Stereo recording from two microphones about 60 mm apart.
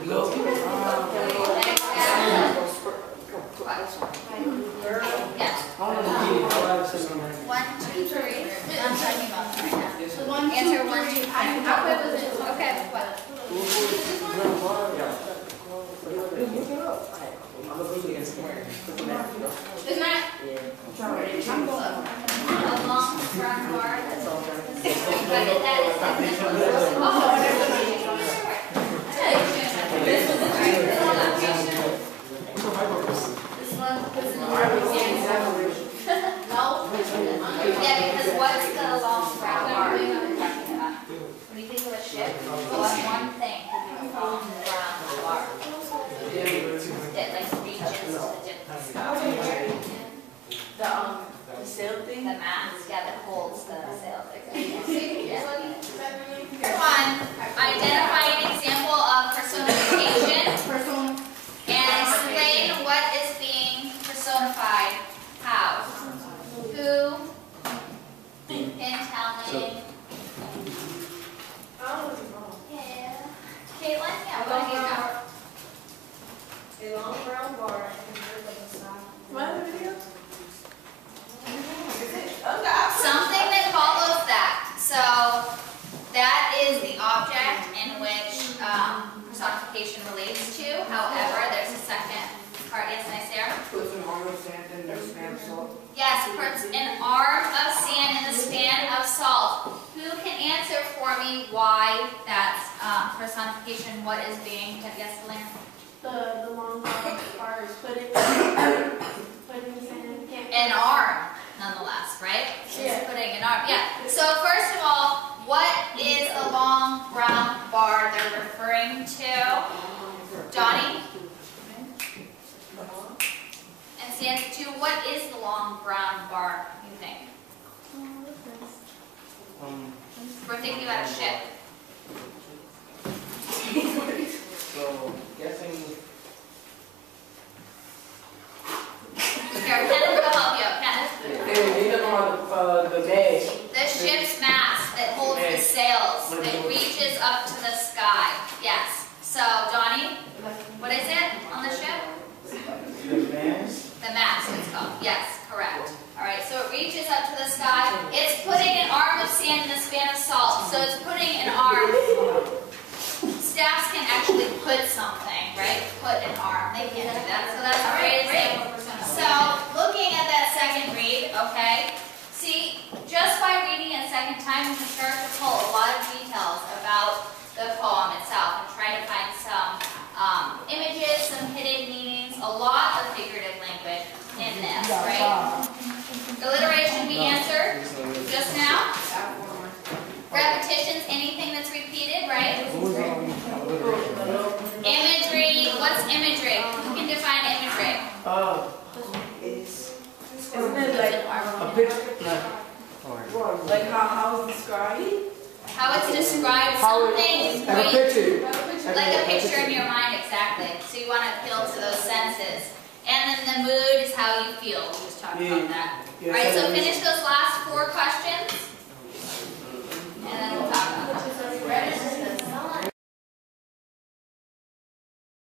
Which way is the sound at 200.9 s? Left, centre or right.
Centre.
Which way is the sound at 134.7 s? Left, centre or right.
Centre.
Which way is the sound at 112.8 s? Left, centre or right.
Centre.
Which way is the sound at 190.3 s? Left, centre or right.
Centre.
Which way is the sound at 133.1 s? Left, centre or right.
Centre.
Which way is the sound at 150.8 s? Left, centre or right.
Centre.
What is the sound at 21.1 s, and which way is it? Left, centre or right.
Speech, centre.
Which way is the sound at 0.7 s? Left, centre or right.
Centre.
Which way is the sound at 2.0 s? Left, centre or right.
Centre.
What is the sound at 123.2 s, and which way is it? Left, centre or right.
Finger snapping, centre.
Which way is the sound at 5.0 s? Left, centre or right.
Centre.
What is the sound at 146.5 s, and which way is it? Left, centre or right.
A woman's voice, centre.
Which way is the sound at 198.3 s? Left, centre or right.
Left.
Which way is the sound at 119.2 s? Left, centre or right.
Centre.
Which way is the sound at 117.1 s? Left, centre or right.
Centre.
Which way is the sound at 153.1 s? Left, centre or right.
Centre.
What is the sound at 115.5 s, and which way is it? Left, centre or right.
Music, centre.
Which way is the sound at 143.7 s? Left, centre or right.
Centre.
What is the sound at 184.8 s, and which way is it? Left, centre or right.
Speech, centre.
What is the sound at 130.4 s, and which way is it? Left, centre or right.
A woman's voice, centre.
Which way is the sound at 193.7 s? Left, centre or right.
Centre.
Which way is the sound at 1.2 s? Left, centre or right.
Centre.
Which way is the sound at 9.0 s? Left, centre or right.
Centre.